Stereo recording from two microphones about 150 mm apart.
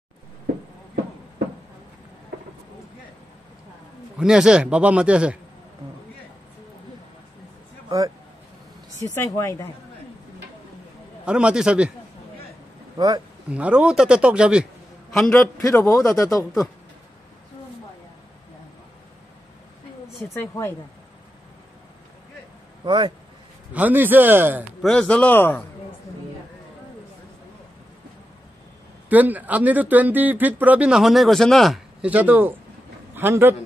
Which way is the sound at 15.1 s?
5° left (ahead or behind).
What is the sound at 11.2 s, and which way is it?
A man's voice, 5° right (ahead or behind).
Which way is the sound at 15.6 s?
20° left (ahead or behind).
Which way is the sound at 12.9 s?
25° right (ahead or behind).